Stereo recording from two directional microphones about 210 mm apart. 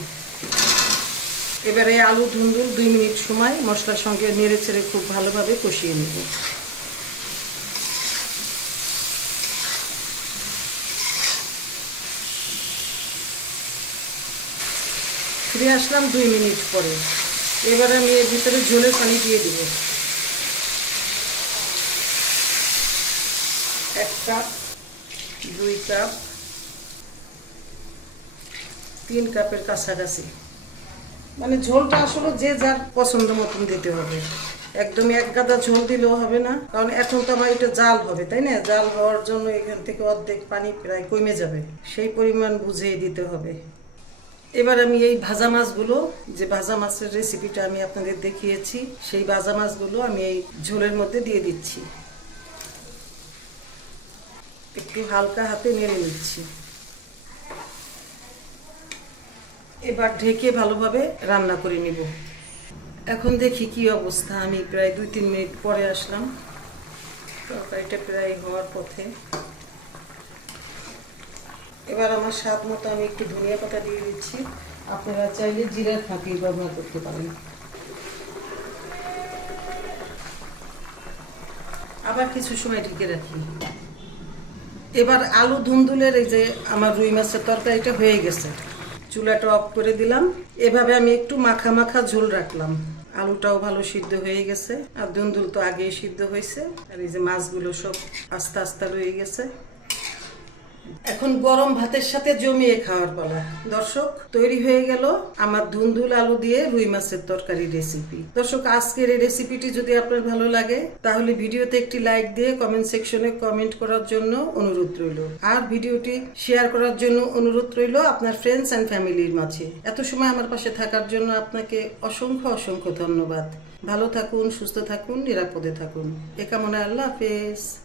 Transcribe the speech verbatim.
এবারে আলু ধুন্দুল দুই মিনিট সময় মশলার সঙ্গে নেড়ে চেড়ে খুব ভালোভাবে কষিয়ে নেব। ফিরে আসলাম দুই মিনিট পরে। এবার আমি এর ভিতরে ঝোলের পানি দিয়ে দিব। এক কাপ, দুই কাপ, তিন কাপের কাছাকাছি, মানে ঝোলটা আসলে যে যার পছন্দ মতন দিতে হবে। একদমই এক গাদা ঝোল দিলেও হবে না, কারণ এখন তো আমার এটা জাল হবে, তাই না? জাল হওয়ার জন্য এখান থেকে অর্ধেক পানি প্রায় কমে যাবে, সেই পরিমাণ বুঝিয়ে দিতে হবে। এবার আমি এই ভাজা মাছগুলো, যে ভাজা মাছের রেসিপিটা আমি আপনাদের দেখিয়েছি, সেই ভাজা মাছগুলো আমি এই ঝোলের মধ্যে দিয়ে দিচ্ছি। একটু হালকা হাতে নেড়ে নিচ্ছি। এবার ঢেকে ভালোভাবে রান্না করে নিব। এখন দেখি কি অবস্থা। আমি প্রায় দুই তিন মিনিট পরে আসলাম, তরকারিটা প্রায় হওয়ার পথে। এবার আমার স্বাদ মতো আমি একটু ধনিয়া পাতা দিয়ে দিচ্ছি। আপনারা চাইলে জিরার ফাঁকি ব্যবহার করতে পারেন। আবার কিছু সময় ঢেকে রাখি। এবার আলু ধুন্দুলের এই যে আমার রুই মাছের তরকারিটা হয়ে গেছে, চুলাটা অফ করে দিলাম। এভাবে আমি একটু মাখা মাখা ঝোল রাখলাম। আলুটাও ভালো সিদ্ধ হয়ে গেছে, আর ধুন্দুল তো আগেই সিদ্ধ হয়েছে, আর এই যে মাছগুলো সব আস্তে আস্তে রয়ে গেছে। এখন গরম ভাতের সাথে জমিয়ে খাওয়ার পালা। দর্শক, তৈরি হয়ে গেল আমার ধুন্দুল আলু দিয়ে রুই মাছের তরকারি রেসিপি। দর্শক, আজকের এই রেসিপিটি যদি আপনার ভালো লাগে তাহলে ভিডিওতে একটি লাইক দিয়ে কমেন্ট সেকশনে কমেন্ট করার জন্য অনুরোধ রইল, আর ভিডিওটি শেয়ার করার জন্য অনুরোধ রইল আপনার ফ্রেন্ডস এন্ড ফ্যামিলির মাঝে। এত সময় আমার পাশে থাকার জন্য আপনাকে অসংখ্য অসংখ্য ধন্যবাদ। ভালো থাকুন, সুস্থ থাকুন, নিরাপদে থাকুন। এ কামনায় আল্লাহ হাফেজ।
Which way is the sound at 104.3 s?
50° right (ahead or behind).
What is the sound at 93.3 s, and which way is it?
A man's voice, 50° right (ahead or behind).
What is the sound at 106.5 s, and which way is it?
A woman's voice, 50° right (ahead or behind).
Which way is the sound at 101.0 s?
40° right (ahead or behind).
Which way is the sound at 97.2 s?
55° right (ahead or behind).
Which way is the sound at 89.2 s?
50° right (ahead or behind).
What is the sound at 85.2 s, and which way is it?
Speech, 45° right (ahead or behind).